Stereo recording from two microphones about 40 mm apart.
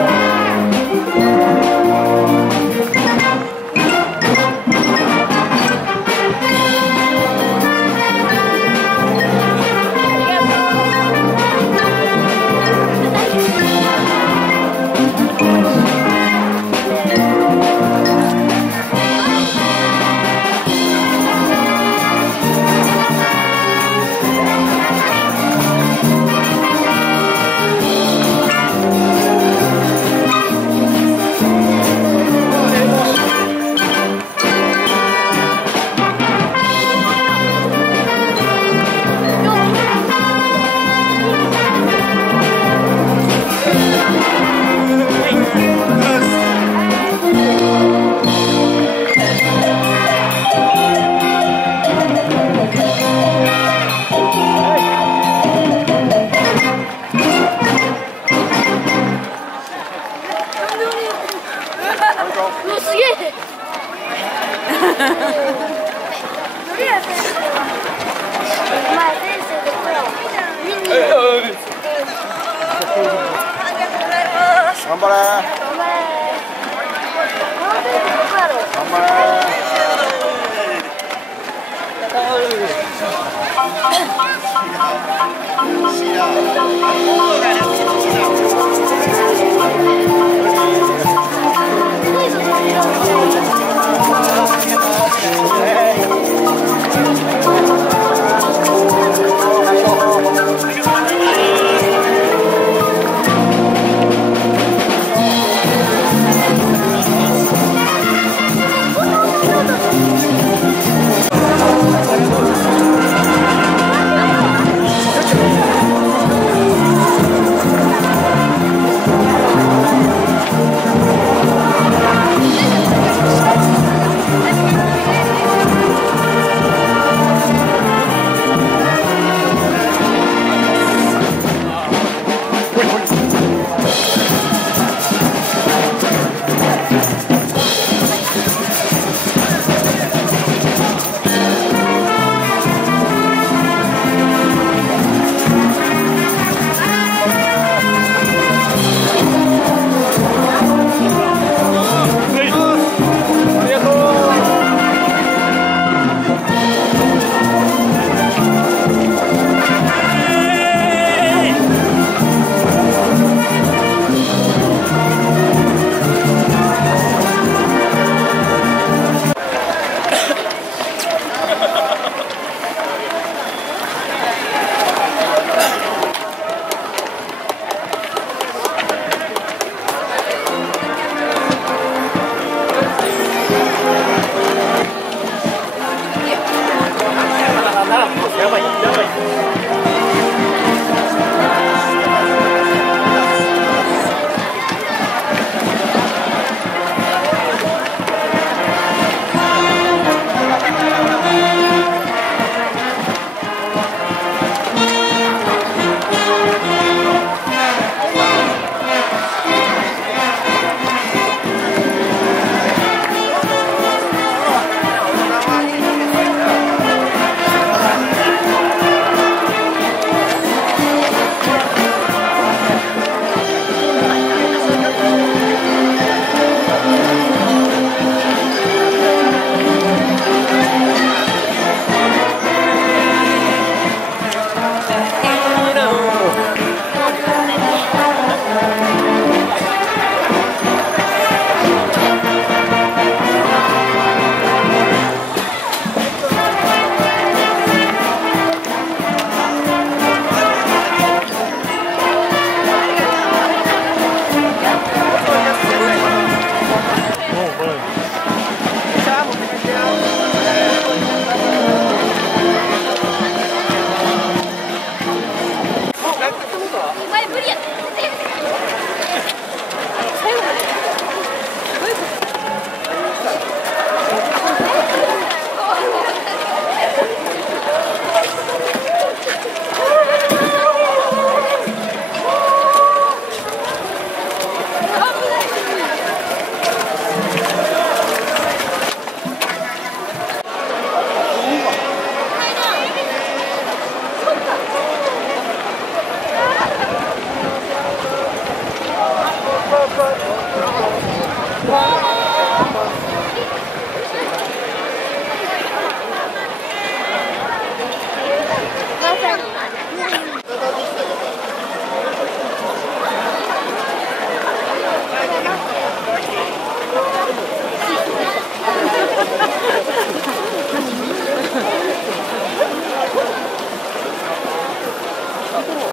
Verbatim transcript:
もうすげえ。まあ先生でこれを見に。頑張れ。頑張れ。頑張れ。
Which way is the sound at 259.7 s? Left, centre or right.
Left.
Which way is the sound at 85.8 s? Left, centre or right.
Left.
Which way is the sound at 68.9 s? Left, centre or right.
Centre.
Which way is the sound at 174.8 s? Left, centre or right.
Right.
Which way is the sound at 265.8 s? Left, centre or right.
Left.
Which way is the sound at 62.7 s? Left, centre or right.
Right.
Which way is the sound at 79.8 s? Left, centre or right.
Centre.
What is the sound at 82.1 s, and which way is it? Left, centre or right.
Run, right.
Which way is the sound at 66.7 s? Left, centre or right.
Centre.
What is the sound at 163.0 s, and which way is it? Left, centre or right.
Music, left.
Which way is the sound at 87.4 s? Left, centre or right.
Left.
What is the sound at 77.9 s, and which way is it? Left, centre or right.
Run, centre.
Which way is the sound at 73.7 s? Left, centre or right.
Centre.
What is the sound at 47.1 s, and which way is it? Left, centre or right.
Music, left.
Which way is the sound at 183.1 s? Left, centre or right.
Left.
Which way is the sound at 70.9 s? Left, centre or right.
Centre.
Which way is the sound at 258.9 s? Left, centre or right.
Left.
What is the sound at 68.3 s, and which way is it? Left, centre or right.
Run, centre.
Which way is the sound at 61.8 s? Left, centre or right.
Centre.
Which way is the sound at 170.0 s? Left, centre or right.
Right.